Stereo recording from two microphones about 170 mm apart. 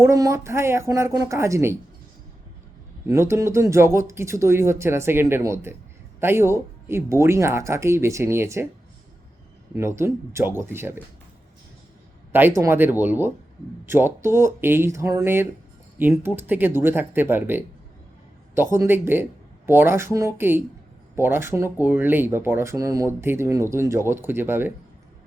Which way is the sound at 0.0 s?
20° right (ahead or behind).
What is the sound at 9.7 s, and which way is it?
Speech, 15° right (ahead or behind).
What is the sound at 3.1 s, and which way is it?
Speech, 15° right (ahead or behind).